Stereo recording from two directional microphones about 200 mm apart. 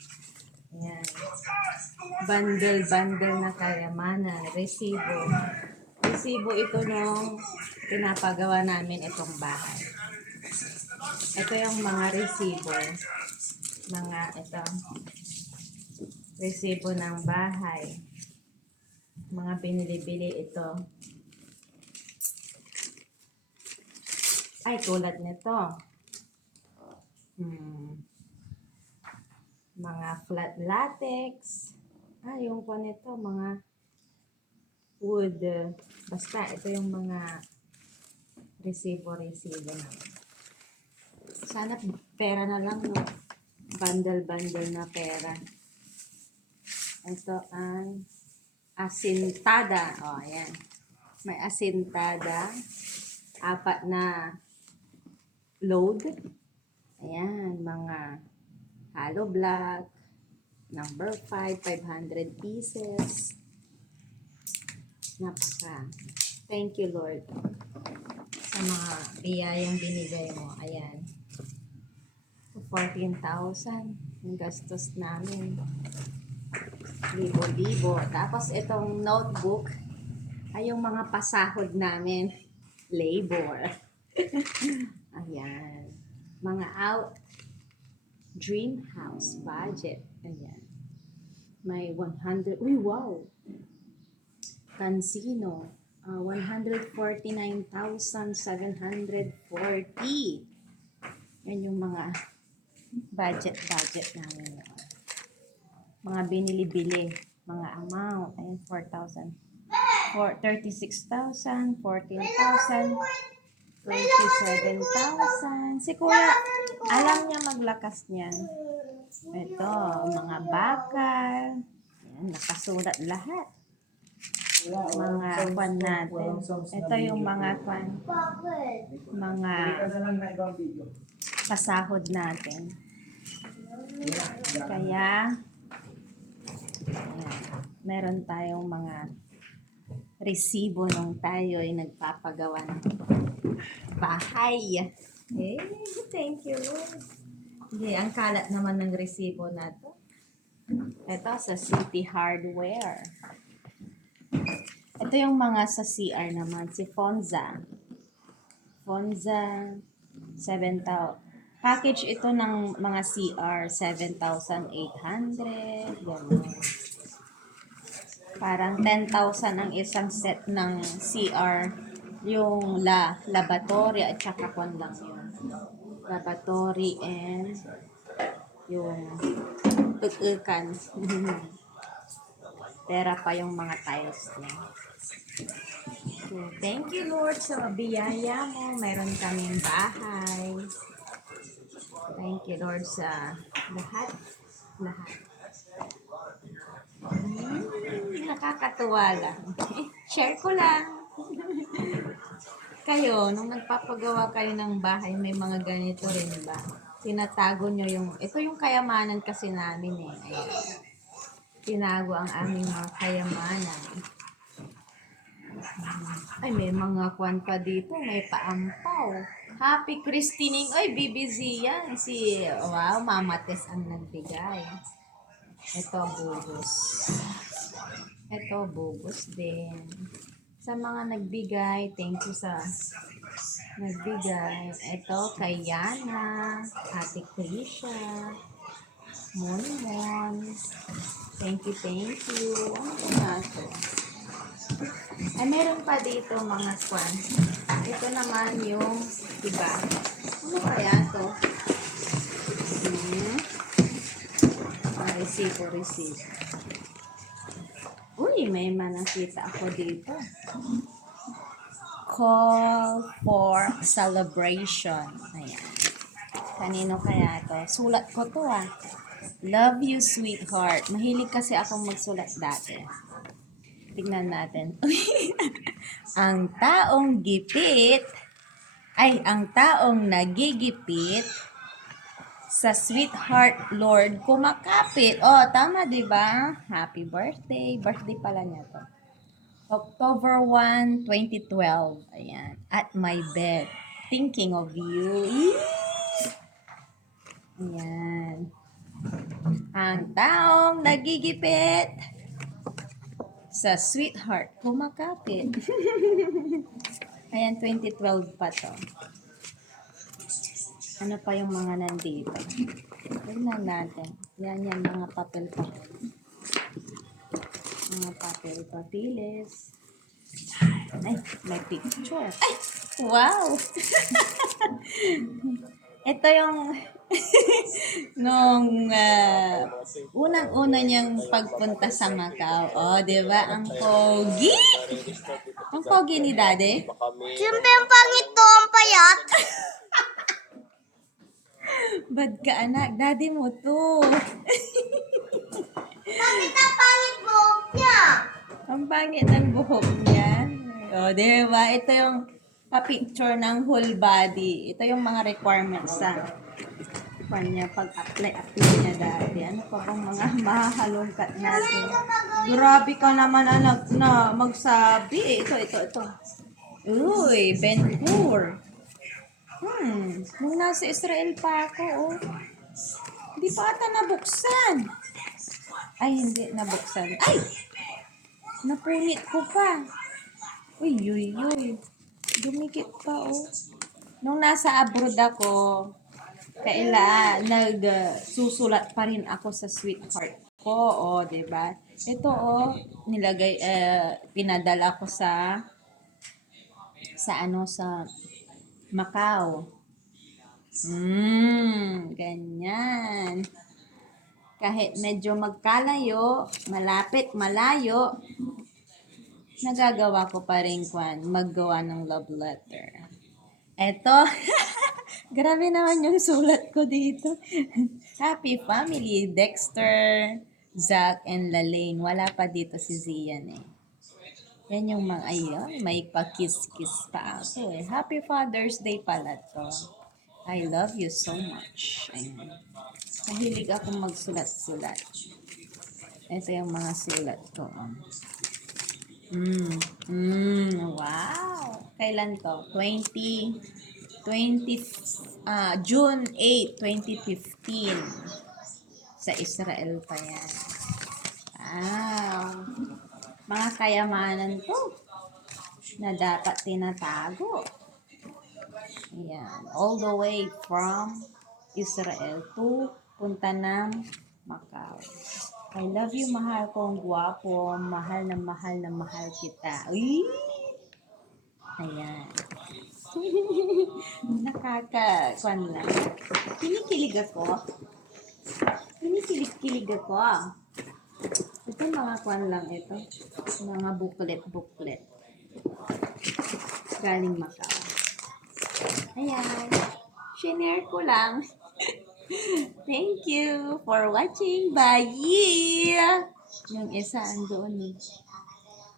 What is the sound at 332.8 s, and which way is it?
A woman's voice, 35° right (ahead or behind).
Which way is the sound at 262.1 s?
30° right (ahead or behind).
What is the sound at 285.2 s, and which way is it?
A woman's voice, 35° right (ahead or behind).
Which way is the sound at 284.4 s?
35° right (ahead or behind).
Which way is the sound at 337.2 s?
Centre (ahead or behind).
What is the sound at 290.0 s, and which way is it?
A woman's voice, 35° right (ahead or behind).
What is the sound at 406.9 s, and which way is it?
Speech, 25° right (ahead or behind).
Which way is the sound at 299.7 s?
35° right (ahead or behind).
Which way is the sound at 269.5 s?
35° right (ahead or behind).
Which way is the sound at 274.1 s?
30° right (ahead or behind).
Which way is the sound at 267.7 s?
30° right (ahead or behind).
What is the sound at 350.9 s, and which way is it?
A woman's voice, 35° right (ahead or behind).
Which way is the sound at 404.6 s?
30° right (ahead or behind).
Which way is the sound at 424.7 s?
30° right (ahead or behind).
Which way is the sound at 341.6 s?
30° right (ahead or behind).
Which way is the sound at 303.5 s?
35° right (ahead or behind).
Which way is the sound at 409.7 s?
25° right (ahead or behind).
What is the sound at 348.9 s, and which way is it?
A woman's voice, 35° right (ahead or behind).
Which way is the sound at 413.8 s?
35° right (ahead or behind).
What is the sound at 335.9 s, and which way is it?
A woman's voice, 30° right (ahead or behind).